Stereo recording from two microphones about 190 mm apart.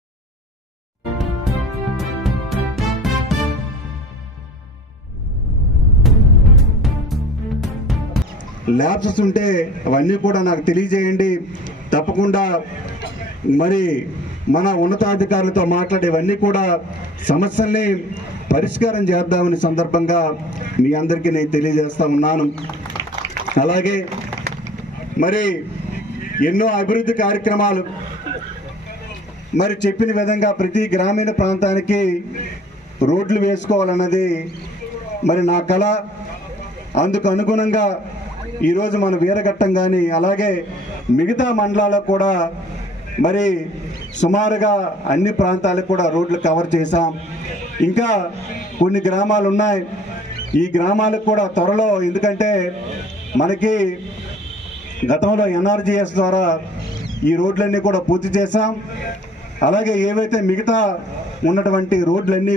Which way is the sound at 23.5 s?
40° left (ahead or behind).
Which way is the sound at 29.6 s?
65° left (ahead or behind).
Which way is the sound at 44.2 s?
40° left (ahead or behind).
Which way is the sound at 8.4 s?
45° left (ahead or behind).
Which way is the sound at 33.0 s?
40° left (ahead or behind).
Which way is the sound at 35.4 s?
65° left (ahead or behind).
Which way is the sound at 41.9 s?
40° left (ahead or behind).